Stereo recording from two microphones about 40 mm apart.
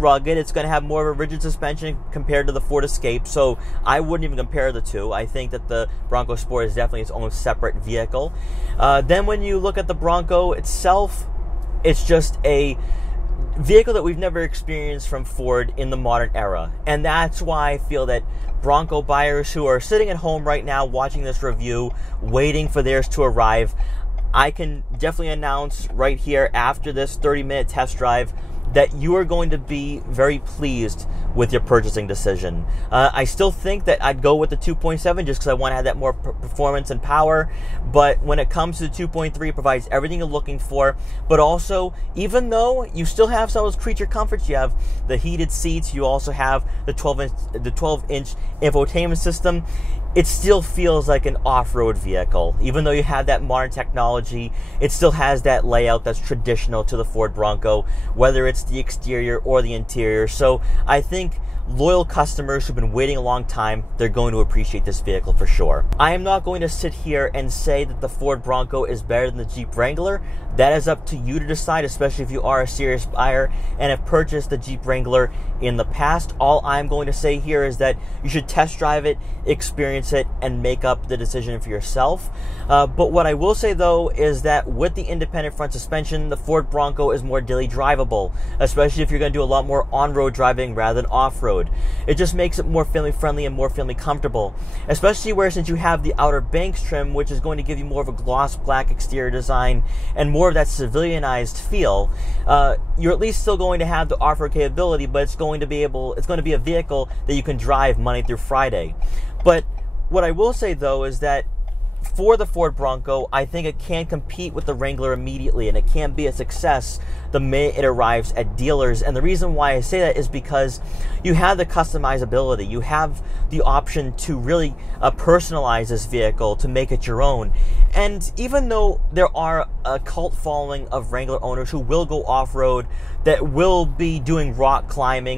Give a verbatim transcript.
rugged. It's going to have more of a rigid suspension compared to the Ford Escape, so I wouldn't even compare the two. I think that the Bronco Sport is definitely its own separate vehicle. Uh, then when you look at the Bronco itself, it's just a vehicle that we've never experienced from Ford in the modern era, and that's why I feel that Bronco buyers who are sitting at home right now watching this review, waiting for theirs to arrive, I can definitely announce right here after this thirty minute test drive that you are going to be very pleased with your purchasing decision. Uh, I still think that I'd go with the two point seven just because I want to have that more performance and power, but when it comes to the two point three, it provides everything you're looking for, but also, even though you still have some of those creature comforts, you have the heated seats, you also have the twelve inch, the twelve inch infotainment system, it still feels like an off-road vehicle. Even though you have that modern technology, it still has that layout that's traditional to the Ford Bronco, whether it's the exterior or the interior. So I think loyal customers who've been waiting a long time, they're going to appreciate this vehicle for sure. I am not going to sit here and say that the Ford Bronco is better than the Jeep Wrangler. That is up to you to decide, especially if you are a serious buyer and have purchased the Jeep Wrangler in the past. All I'm going to say here is that you should test drive it, experience it, and make up the decision for yourself. Uh, but what I will say though is that with the independent front suspension, the Ford Bronco is more daily drivable, especially if you're going to do a lot more on-road driving rather than off-road. It just makes it more family friendly and more family comfortable, especially where since you have the Outer Banks trim, which is going to give you more of a gloss black exterior design and more of that civilianized feel, uh, you're at least still going to have the off-road capability, but it's going to be able, it's going to be a vehicle that you can drive Monday through Friday. But what I will say though is that for the Ford Bronco, I think it can compete with the Wrangler immediately, and it can be a success the minute it arrives at dealers. And the reason why I say that is because you have the customizability. You have the option to really uh, personalize this vehicle to make it your own. And even though there are a cult following of Wrangler owners who will go off-road, that will be doing rock climbing,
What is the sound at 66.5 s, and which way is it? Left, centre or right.
Speech, centre.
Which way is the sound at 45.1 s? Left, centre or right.
Centre.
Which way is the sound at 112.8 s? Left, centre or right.
Centre.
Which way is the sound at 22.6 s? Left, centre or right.
Centre.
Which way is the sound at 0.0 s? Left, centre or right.
Centre.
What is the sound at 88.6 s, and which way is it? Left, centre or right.
Speech, centre.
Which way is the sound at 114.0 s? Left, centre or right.
Left.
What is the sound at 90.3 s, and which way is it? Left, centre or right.
Speech, centre.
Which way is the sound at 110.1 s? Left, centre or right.
Centre.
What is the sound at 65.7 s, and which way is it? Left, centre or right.
Speech, centre.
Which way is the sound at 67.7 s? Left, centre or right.
Centre.